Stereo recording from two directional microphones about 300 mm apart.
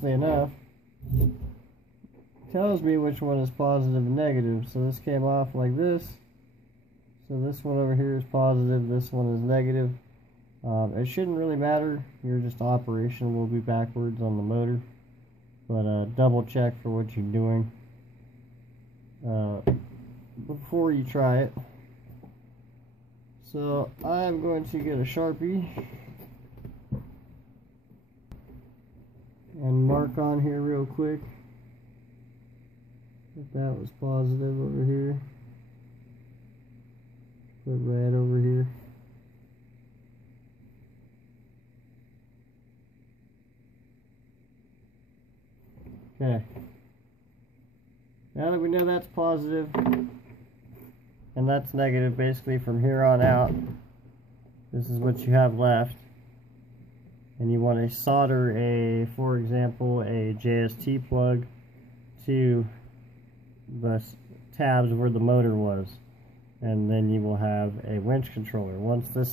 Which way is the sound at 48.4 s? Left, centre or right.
Right.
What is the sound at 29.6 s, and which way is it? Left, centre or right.
Speech, right.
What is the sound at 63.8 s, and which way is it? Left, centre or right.
Speech, right.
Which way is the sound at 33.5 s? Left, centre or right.
Centre.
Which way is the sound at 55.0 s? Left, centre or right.
Right.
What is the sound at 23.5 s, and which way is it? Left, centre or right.
Speech, right.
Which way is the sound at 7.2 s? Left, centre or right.
Right.